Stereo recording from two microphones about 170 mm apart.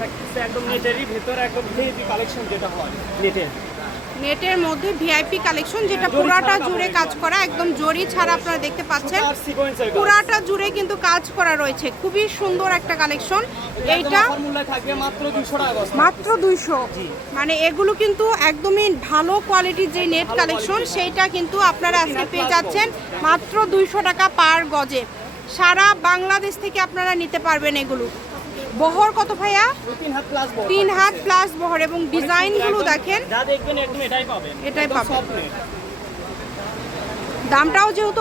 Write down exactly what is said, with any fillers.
একদম নেটেরই ভেতর একদম ভিআইপি কালেকশন যেটা হয় নেটের নেটের মধ্যে ভিআইপি কালেকশন যেটা পুরাটা জুড়ে কাজ করা একদম জরি ছাড়া আপনারা দেখতে পাচ্ছেন পুরাটা জুড়ে কিন্তু কাজ করা রয়েছে খুবই সুন্দর একটা কালেকশন এইটা ফর্মুলা থাকবে মাত্র দুইশো টাকা মাত্র দুইশো মানে এগুলো কিন্তু একদমই ভালো কোয়ালিটির যে নেট কালেকশন সেইটা কিন্তু আপনারা আজকে পেয়ে যাচ্ছেন মাত্র দুইশো টাকা পার গজে সারা বাংলাদেশ থেকে আপনারা নিতে পারবেন এগুলো বহর কত ভাইয়া তিন হাত প্লাস বহর এবং ডিজাইনগুলো দেখেন যা দেখবেন একদম এটাই পাবেন এটাই পাবেন দামটাও যেহেতু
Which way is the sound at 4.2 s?
Centre (ahead or behind).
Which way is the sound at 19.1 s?
10° right (ahead or behind).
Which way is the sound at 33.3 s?
20° left (ahead or behind).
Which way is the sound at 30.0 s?
20° left (ahead or behind).